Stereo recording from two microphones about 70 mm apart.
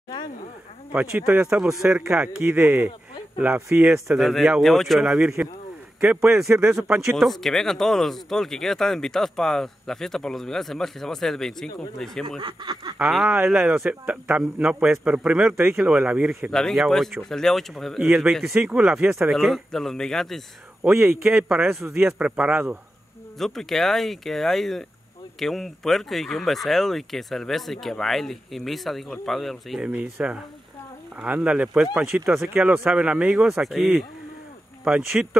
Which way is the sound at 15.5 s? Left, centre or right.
Right.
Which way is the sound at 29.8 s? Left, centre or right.
Centre.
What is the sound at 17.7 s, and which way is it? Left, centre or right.
Speech, centre.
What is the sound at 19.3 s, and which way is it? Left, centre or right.
Speech, centre.